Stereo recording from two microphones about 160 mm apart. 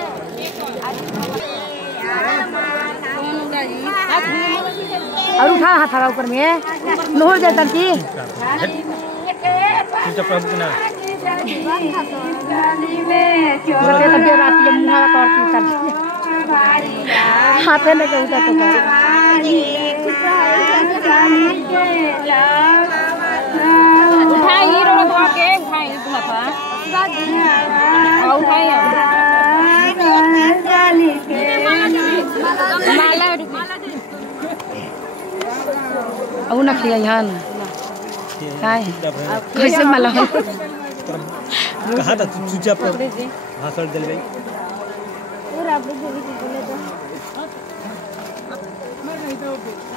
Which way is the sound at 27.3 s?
55° left (ahead or behind).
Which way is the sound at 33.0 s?
35° left (ahead or behind).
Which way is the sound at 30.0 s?
45° left (ahead or behind).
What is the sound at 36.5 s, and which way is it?
Speech, centre (ahead or behind).